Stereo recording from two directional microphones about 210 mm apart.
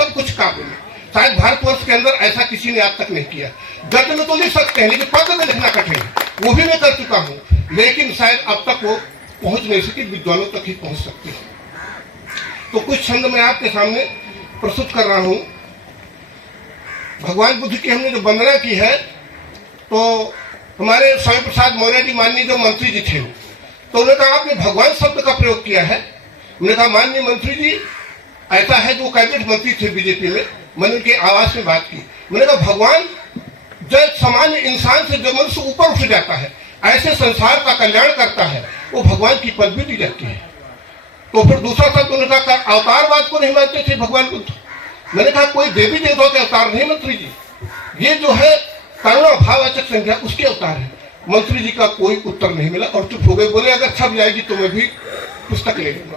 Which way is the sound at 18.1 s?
35° right (ahead or behind).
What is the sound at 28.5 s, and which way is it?
A man's voice, 35° right (ahead or behind).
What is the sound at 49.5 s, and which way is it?
Speech, 30° right (ahead or behind).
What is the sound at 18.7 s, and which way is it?
A man's voice, 35° right (ahead or behind).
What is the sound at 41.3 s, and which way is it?
Speech, 30° right (ahead or behind).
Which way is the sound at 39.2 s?
30° right (ahead or behind).